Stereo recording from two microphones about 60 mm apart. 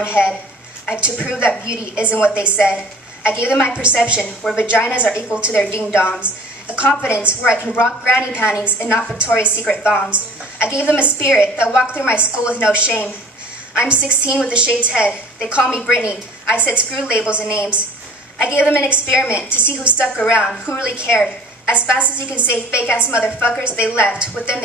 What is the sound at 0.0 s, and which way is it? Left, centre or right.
A woman's voice, left.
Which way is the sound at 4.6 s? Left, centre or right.
Left.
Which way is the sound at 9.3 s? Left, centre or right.
Left.